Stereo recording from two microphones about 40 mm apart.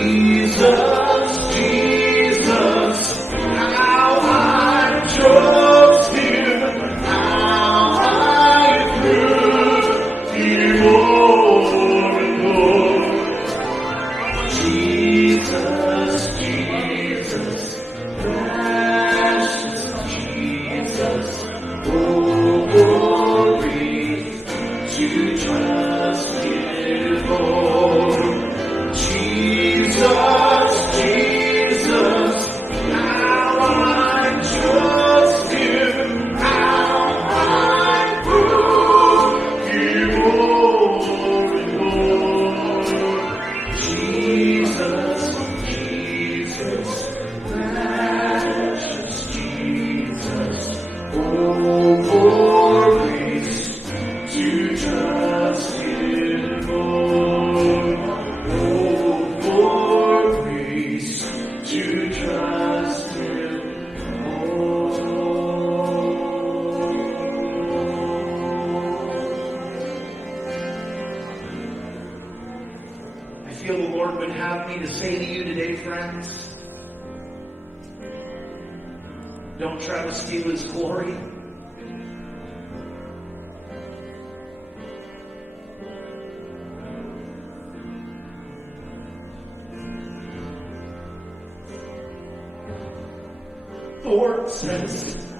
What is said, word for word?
Jesus, Jesus, how I trust you, how I prove you more and more. Jesus, Jesus, precious Jesus, oh glory to trust you, Lord. Jesus, Jesus, how I trust you, how I prove you more and more. Jesus, Jesus, precious Jesus, oh glory to trust you, Lord. To trust Him more. I feel the Lord would have me to say to you today, friends, don't try to steal His glory. Lord says,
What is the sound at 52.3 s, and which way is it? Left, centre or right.
Music, centre.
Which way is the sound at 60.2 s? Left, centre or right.
Centre.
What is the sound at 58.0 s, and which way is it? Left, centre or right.
Music, centre.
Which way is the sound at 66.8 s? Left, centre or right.
Left.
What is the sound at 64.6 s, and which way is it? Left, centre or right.
Music, centre.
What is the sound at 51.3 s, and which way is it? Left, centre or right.
Music, right.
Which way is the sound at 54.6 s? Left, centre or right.
Centre.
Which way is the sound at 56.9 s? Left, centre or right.
Centre.